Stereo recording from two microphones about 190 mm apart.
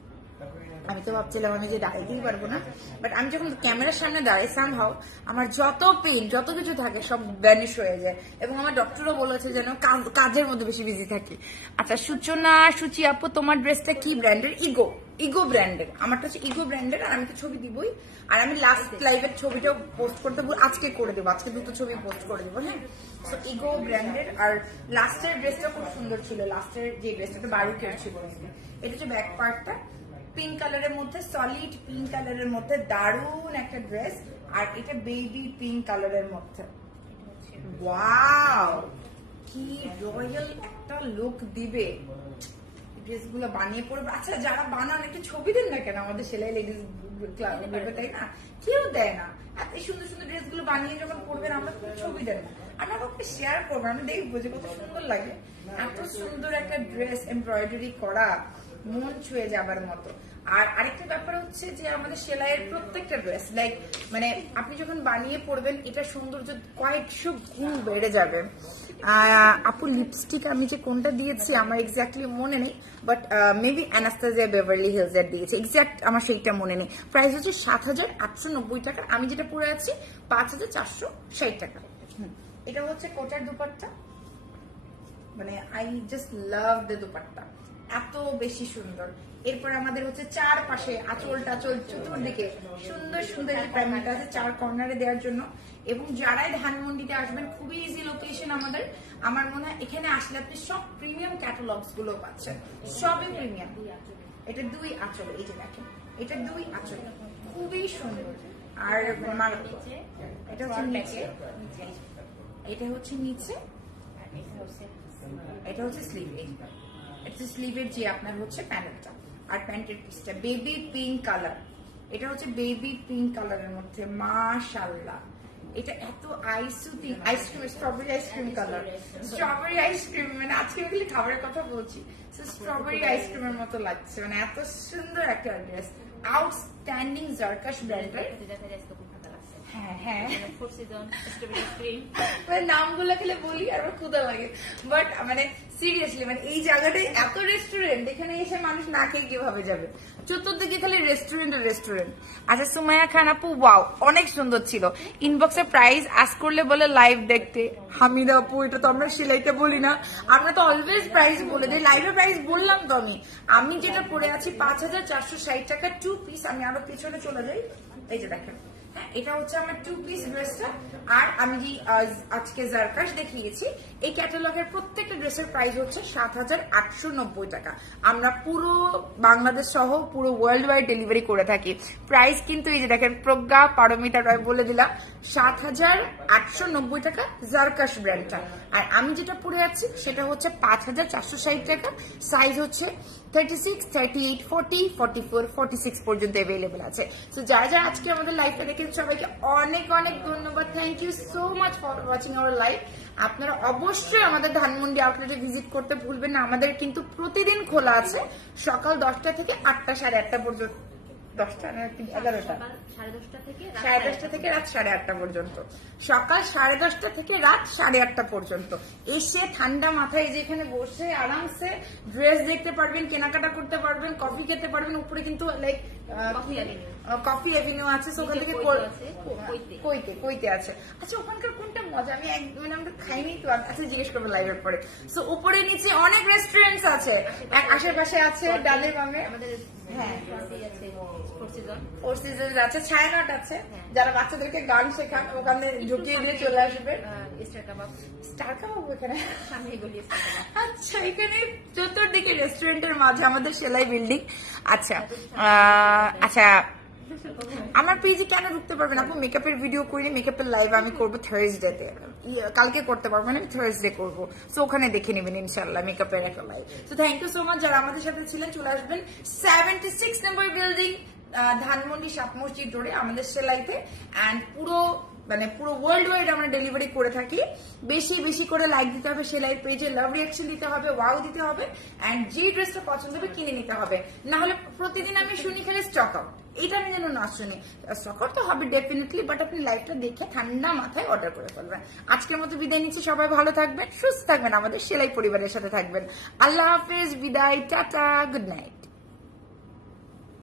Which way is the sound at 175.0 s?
20° right (ahead or behind).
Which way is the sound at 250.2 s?
20° right (ahead or behind).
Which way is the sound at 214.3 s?
20° right (ahead or behind).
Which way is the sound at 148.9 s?
20° right (ahead or behind).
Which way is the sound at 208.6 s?
15° right (ahead or behind).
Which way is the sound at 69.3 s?
15° right (ahead or behind).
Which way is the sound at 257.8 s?
20° right (ahead or behind).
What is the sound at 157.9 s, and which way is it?
Speech, 15° right (ahead or behind).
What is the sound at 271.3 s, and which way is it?
A woman's voice, 20° right (ahead or behind).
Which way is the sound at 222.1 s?
20° right (ahead or behind).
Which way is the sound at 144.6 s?
20° right (ahead or behind).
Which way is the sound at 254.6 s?
10° right (ahead or behind).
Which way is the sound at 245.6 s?
15° right (ahead or behind).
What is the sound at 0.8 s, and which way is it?
A woman's voice, 15° right (ahead or behind).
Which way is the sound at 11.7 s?
5° right (ahead or behind).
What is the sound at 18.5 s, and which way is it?
A woman's voice, 20° right (ahead or behind).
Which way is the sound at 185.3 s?
20° right (ahead or behind).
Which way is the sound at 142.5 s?
15° right (ahead or behind).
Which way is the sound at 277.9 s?
20° right (ahead or behind).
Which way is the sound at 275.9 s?
20° right (ahead or behind).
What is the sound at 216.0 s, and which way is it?
A woman's voice, 20° right (ahead or behind).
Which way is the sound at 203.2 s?
20° right (ahead or behind).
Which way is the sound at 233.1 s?
15° right (ahead or behind).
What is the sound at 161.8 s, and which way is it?
A woman's voice, 15° right (ahead or behind).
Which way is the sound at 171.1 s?
15° right (ahead or behind).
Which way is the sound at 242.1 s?
15° right (ahead or behind).